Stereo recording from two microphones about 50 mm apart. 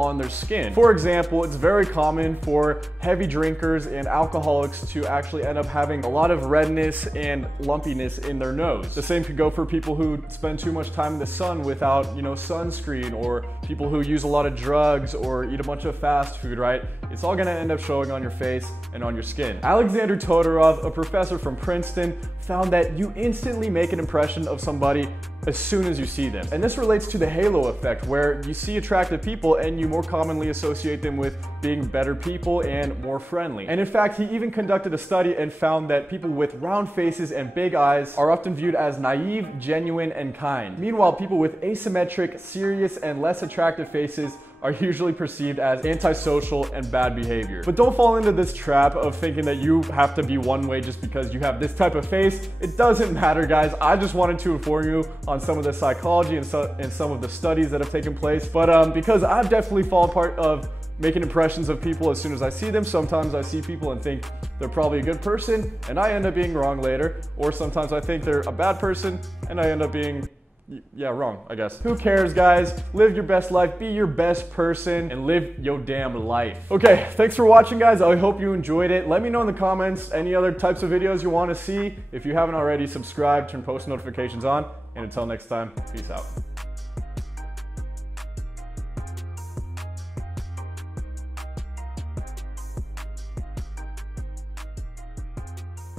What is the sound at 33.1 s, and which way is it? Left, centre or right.
Speech, right.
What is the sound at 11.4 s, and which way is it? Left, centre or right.
Speech, right.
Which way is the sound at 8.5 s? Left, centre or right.
Right.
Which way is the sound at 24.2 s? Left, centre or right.
Centre.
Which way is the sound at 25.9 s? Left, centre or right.
Right.